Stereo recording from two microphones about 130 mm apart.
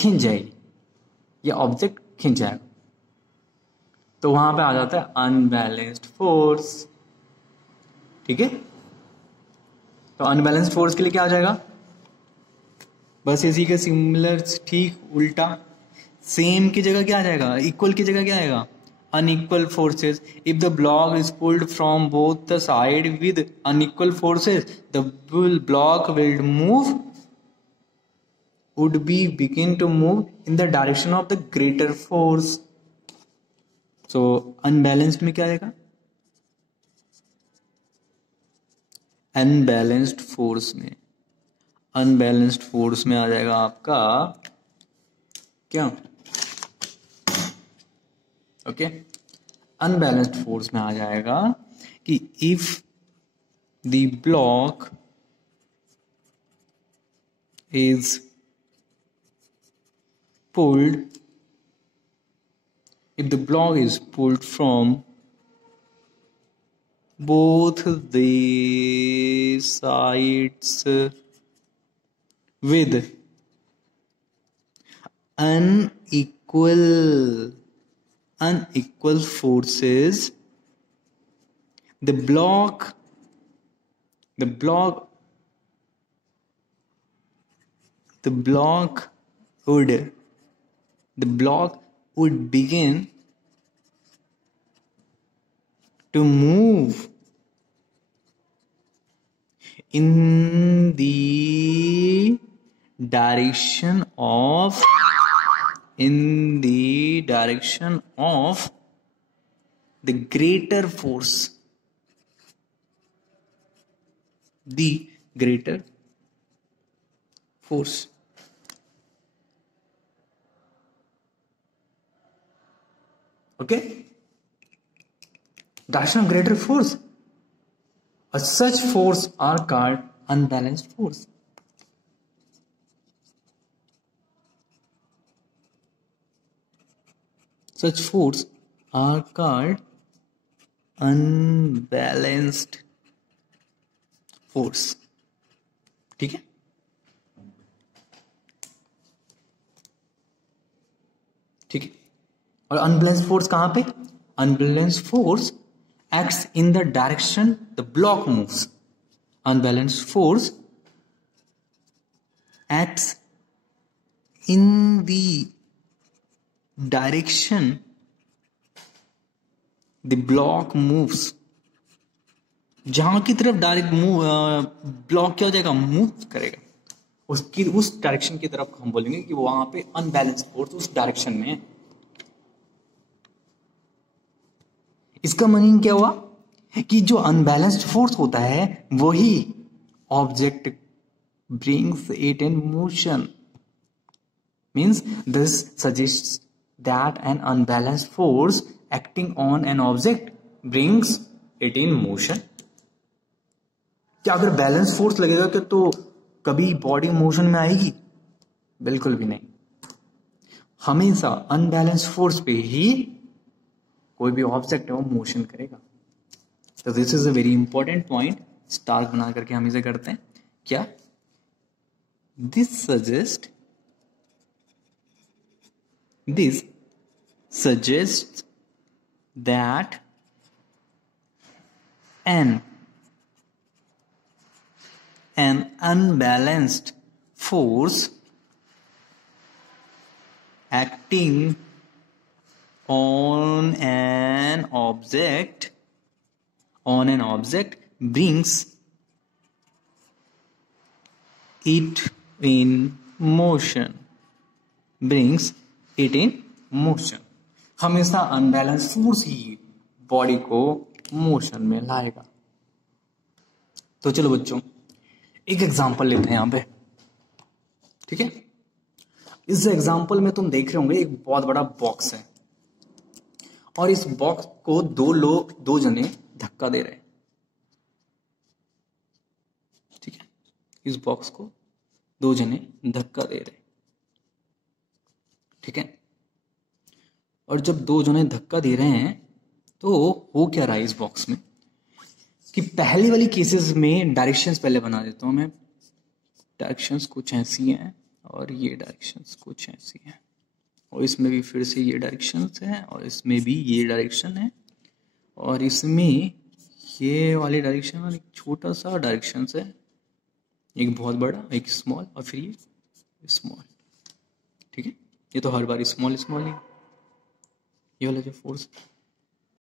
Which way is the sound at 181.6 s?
35° left (ahead or behind).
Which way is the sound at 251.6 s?
20° left (ahead or behind).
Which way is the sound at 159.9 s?
50° left (ahead or behind).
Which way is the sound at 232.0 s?
25° left (ahead or behind).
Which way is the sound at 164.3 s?
35° left (ahead or behind).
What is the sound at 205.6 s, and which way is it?
A man's voice, 25° left (ahead or behind).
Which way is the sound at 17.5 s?
25° left (ahead or behind).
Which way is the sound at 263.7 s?
30° left (ahead or behind).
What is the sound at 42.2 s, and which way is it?
Speech, 55° left (ahead or behind).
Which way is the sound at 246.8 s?
90° left.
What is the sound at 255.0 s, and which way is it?
Speech, 25° left (ahead or behind).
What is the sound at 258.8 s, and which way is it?
A man's voice, 60° left (ahead or behind).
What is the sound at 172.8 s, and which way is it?
A man's voice, 60° left (ahead or behind).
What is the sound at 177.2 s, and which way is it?
Speech, 25° left (ahead or behind).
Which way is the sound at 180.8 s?
25° left (ahead or behind).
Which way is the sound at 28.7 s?
30° left (ahead or behind).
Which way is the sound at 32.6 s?
35° left (ahead or behind).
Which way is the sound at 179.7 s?
55° left (ahead or behind).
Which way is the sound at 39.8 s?
25° left (ahead or behind).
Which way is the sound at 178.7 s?
25° left (ahead or behind).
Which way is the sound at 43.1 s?
55° left (ahead or behind).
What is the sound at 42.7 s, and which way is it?
A man's voice, 40° left (ahead or behind).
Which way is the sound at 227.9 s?
20° left (ahead or behind).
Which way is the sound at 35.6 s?
35° left (ahead or behind).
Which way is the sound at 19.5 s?
55° left (ahead or behind).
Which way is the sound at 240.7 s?
25° left (ahead or behind).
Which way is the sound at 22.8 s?
40° left (ahead or behind).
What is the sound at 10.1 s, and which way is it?
Speech, 30° left (ahead or behind).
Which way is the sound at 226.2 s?
30° left (ahead or behind).